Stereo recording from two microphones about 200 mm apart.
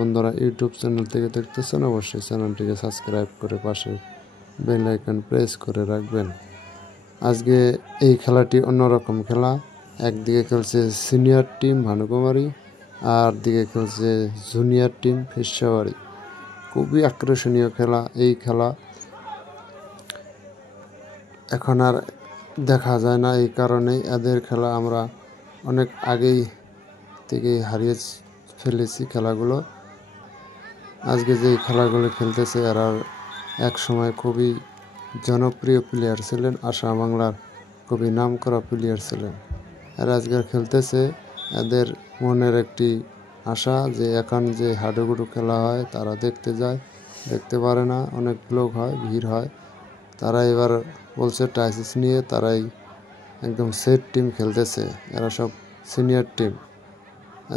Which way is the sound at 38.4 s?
15° left (ahead or behind).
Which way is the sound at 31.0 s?
20° left (ahead or behind).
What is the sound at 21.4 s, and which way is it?
A man's voice, 20° left (ahead or behind).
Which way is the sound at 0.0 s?
25° left (ahead or behind).